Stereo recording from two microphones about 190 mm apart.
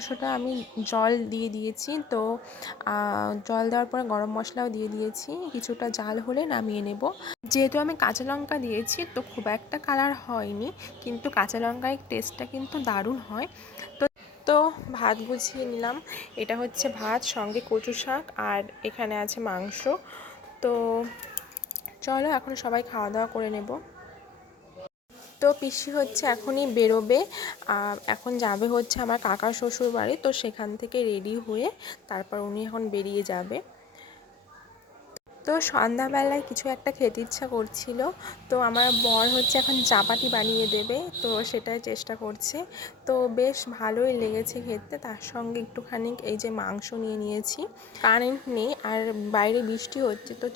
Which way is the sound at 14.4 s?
25° left (ahead or behind).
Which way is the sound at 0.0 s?
15° left (ahead or behind).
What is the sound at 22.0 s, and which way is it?
A woman's voice, 20° left (ahead or behind).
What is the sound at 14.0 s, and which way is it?
Music, 10° left (ahead or behind).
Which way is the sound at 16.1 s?
Centre (ahead or behind).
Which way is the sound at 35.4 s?
10° left (ahead or behind).